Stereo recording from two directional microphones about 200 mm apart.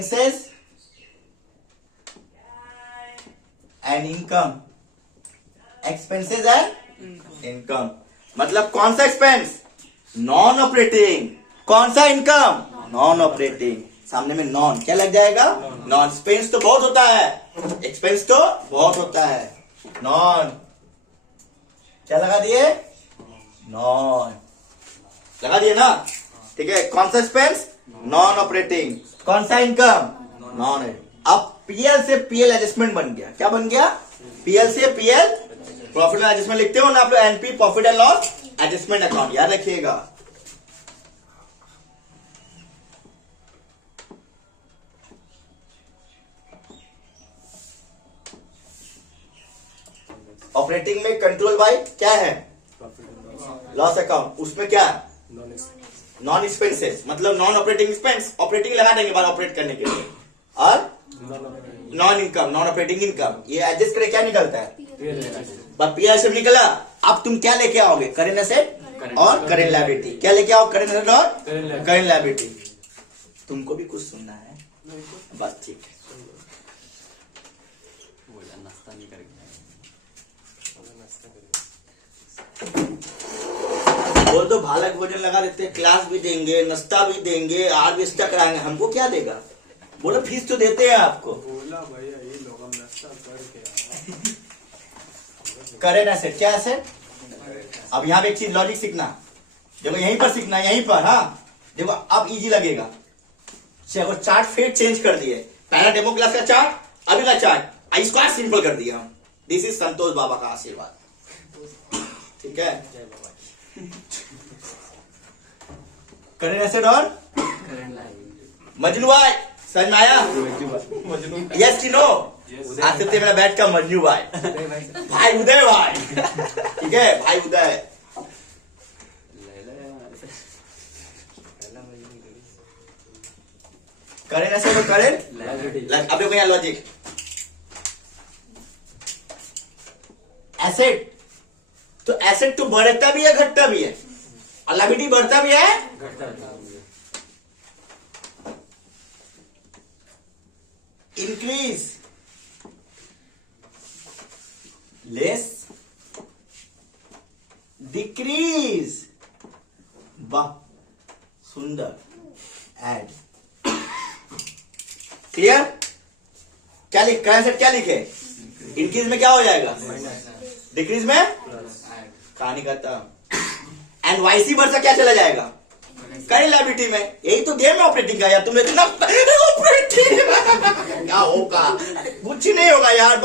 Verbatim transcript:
expenses and income, expenses and income मतलब कौन सा एक्सपेंस? Non operating. कौन सा इनकम? Non operating. सामने में नॉन क्या लग जाएगा? नॉन. एक्सपेंस तो बहुत होता है, एक्सपेंस तो बहुत होता है. नॉन क्या लगा दिए? नॉन लगा दिए ना. ठीक है. कौन सा एक्सपेंस? Non operating. कौन सा इनकम? नॉन. अब पीएल से पीएल एडजस्टमेंट बन गया. क्या बन गया? पीएल से पीएल प्रॉफिट एंड एडजस्टमेंट लिखते हो ना आप लोग. NP profit and loss adjustment account याद रखिएगा. ऑपरेटिंग में कंट्रोल बाय क्या है? Loss account. उसमें क्या? नॉन एक्सपेंसेस मतलब नॉन ऑपरेटिंग एक्सपेंस. ऑपरेटिंग लगा देंगे बाद ऑपरेट करने के लिए. और non income non operating income ये एडजस्ट करके क्या निकलता है? पीएल से निकला. अब तुम क्या लेके आओगे? करेंट एसेट और करेंट लायबिलिटी. क्या लेके आओ? करेंट एसेट और करेंट लायबिलिटी. तुमको भी कुछ सुनना है? बस ठीक है. नाश्ता नहीं करेंगे. बोल तो भालक भोजन लगा देते हैं. क्लास भी देंगे, नाश्ता भी देंगे, आर भी एक्स्ट्रा कराएंगे. हमको क्या देगा? बोलो फीस तो देते हैं आपको. बोला भैया ये लोग हम नाश्ता करके करेंट एसेट. क्या एसेट? अब यहाँ पे एक चीज लॉजिक सीखना. देखो यहीं पर सीखना, यहीं पर. हाँ देखो अब इजी लगेगा. चलो चार्ट फिर चेंज कर दिए. पहला डेमो क्लास का चार्ट, अभी का चार्ट इसको आज सिंपल कर दिया हम. दिस इज संतोष बाबा का आशीर्वाद. ठीक है. करेंट एसेट और मजनू भाई समझ में आया? यस कि नो? आज से मेरा बैठ का मजनू भाई भाई उदय भाई. ठीक है भाई उदय. करेंट एसेट और करेंट. अब देखो यहाँ लॉजिक. एसेट तो एसेट तो बढ़ता भी है घटता भी है. लायबिलिटी बढ़ता भी है घटता भी है. Increase less decrease. वाह सुंदर. Add clear. क्या लिख करेंट क्या लिखे? इंक्रीज में क्या हो जाएगा? डिक्रीज में कहानी खत्म. एंड वाइसी वर्सा क्या चला जाएगा? करेंट लायबिलिटी में. यही तो गेम है ऑपरेटिंग का यार. तुमने तो ना ऑपरेटिंग क्या होगा? कुछ नहीं होगा यार.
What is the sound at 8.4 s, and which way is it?
Speech, centre (ahead or behind).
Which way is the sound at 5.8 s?
20° right (ahead or behind).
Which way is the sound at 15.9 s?
40° right (ahead or behind).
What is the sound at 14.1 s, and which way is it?
Speech, 20° right (ahead or behind).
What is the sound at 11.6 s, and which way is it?
Speech, 5° right (ahead or behind).